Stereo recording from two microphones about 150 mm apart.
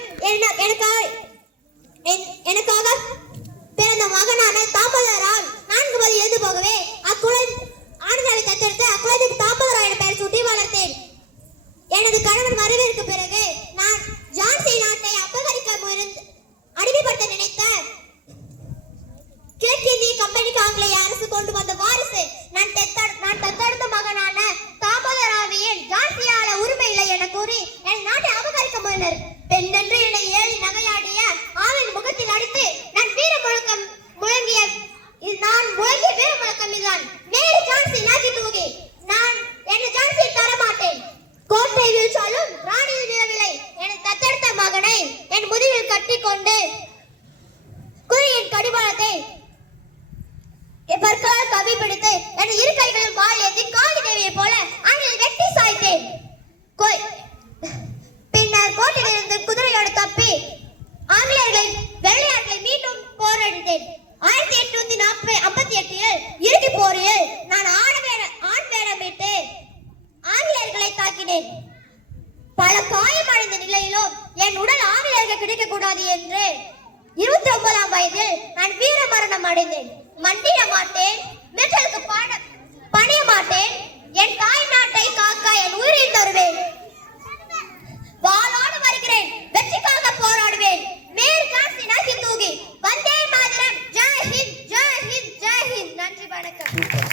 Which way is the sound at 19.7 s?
20° right (ahead or behind).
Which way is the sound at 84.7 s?
30° right (ahead or behind).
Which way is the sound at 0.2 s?
40° right (ahead or behind).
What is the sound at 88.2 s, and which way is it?
A child's voice, 35° right (ahead or behind).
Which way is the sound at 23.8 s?
15° right (ahead or behind).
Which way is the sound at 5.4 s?
35° right (ahead or behind).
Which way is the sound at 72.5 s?
35° right (ahead or behind).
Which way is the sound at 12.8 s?
20° right (ahead or behind).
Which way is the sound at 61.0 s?
30° right (ahead or behind).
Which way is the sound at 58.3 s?
20° right (ahead or behind).